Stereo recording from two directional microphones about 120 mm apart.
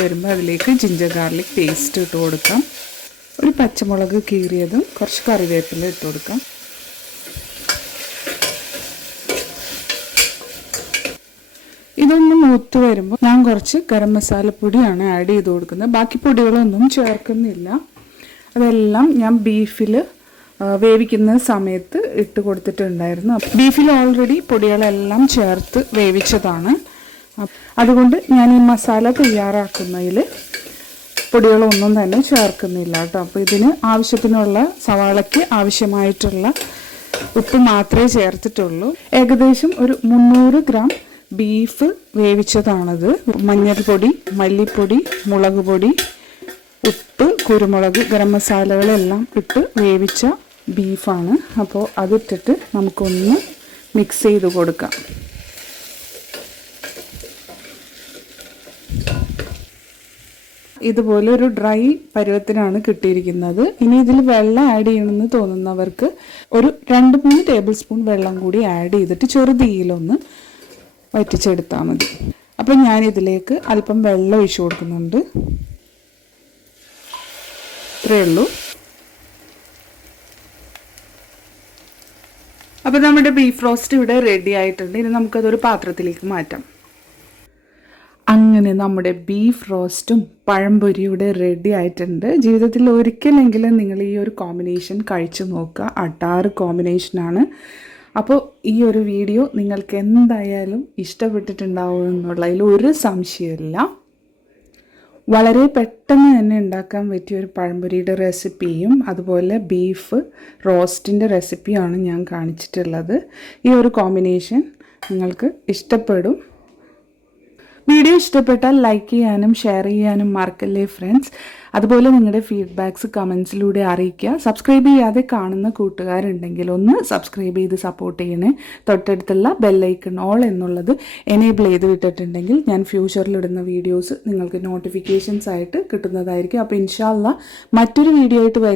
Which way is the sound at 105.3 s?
25° left (ahead or behind).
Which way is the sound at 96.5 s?
5° left (ahead or behind).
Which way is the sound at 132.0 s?
40° left (ahead or behind).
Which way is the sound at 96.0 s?
10° right (ahead or behind).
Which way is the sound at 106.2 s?
5° left (ahead or behind).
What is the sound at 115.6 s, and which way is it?
Speech, 5° left (ahead or behind).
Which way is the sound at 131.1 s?
80° left.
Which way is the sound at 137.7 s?
40° left (ahead or behind).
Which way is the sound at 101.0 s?
Centre (ahead or behind).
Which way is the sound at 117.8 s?
20° left (ahead or behind).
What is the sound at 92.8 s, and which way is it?
Speech, 20° right (ahead or behind).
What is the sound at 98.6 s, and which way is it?
Speech, 20° left (ahead or behind).